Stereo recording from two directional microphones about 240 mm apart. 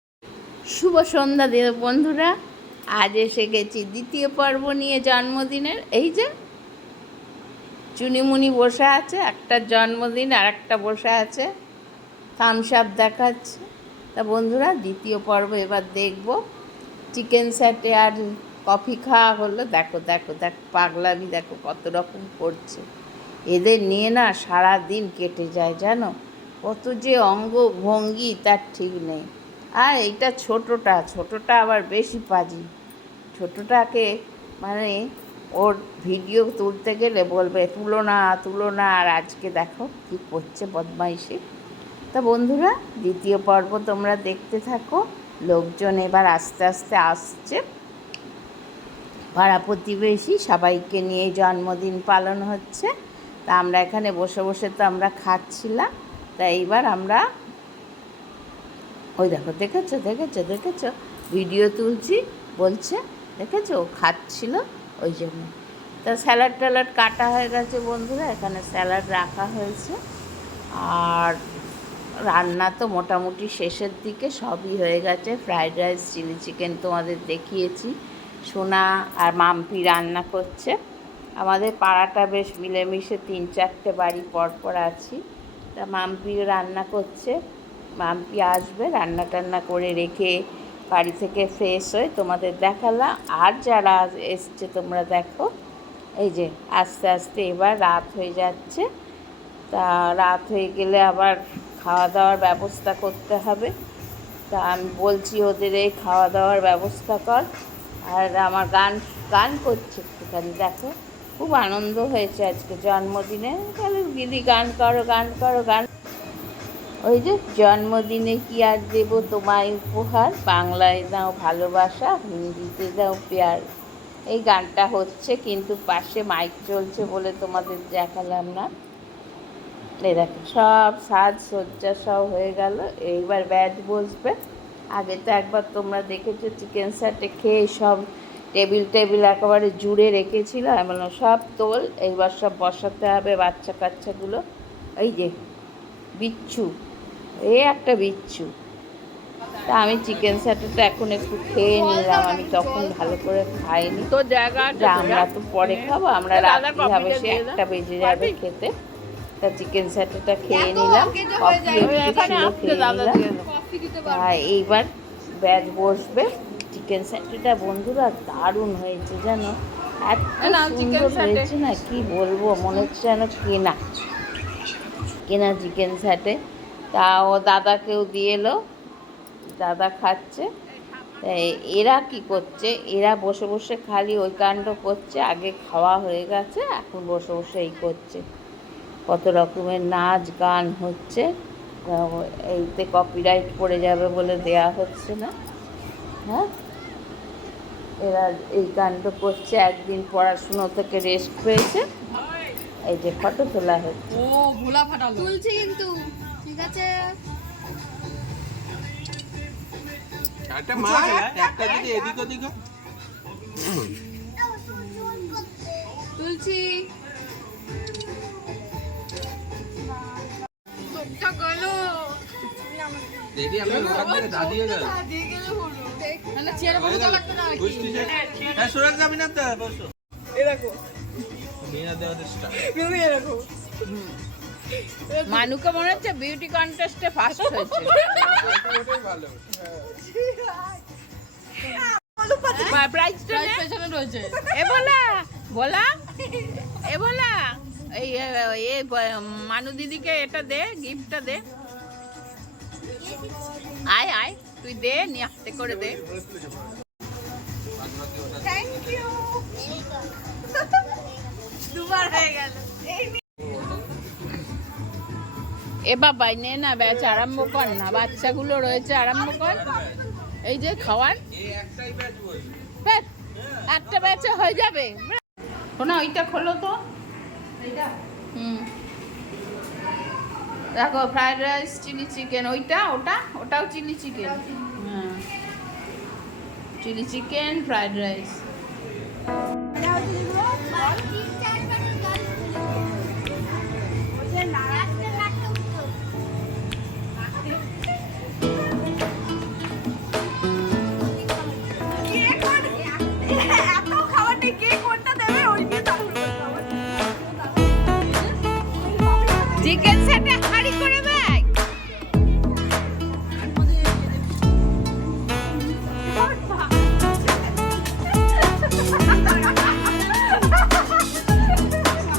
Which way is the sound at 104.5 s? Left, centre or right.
Centre.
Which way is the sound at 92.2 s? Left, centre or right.
Centre.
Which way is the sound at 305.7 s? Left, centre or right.
Centre.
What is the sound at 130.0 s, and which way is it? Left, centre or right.
A woman's voice, centre.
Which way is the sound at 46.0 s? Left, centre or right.
Centre.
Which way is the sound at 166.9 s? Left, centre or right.
Centre.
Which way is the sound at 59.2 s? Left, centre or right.
Centre.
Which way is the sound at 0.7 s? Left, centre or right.
Centre.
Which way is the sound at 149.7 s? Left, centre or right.
Centre.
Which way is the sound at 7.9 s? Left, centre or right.
Centre.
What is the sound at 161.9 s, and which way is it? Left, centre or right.
Speech, centre.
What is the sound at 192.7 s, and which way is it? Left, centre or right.
A man's voice, centre.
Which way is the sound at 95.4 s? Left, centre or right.
Centre.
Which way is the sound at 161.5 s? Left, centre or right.
Right.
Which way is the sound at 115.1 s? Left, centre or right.
Centre.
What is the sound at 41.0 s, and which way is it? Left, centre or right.
A woman's voice, centre.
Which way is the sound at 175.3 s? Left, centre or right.
Centre.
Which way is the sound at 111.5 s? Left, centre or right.
Centre.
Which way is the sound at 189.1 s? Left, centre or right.
Centre.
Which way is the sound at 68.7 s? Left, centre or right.
Centre.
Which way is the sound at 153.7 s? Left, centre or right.
Centre.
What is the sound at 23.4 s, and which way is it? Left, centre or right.
A woman's voice, centre.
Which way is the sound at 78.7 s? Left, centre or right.
Centre.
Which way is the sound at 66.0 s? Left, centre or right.
Centre.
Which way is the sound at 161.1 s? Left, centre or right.
Right.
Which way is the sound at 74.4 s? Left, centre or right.
Centre.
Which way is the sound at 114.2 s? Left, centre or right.
Centre.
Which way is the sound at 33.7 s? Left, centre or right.
Centre.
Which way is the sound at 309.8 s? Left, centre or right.
Centre.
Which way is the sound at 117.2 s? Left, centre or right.
Centre.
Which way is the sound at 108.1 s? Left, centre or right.
Centre.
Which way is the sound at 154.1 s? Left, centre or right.
Centre.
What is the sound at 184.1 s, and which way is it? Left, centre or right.
A man's voice, centre.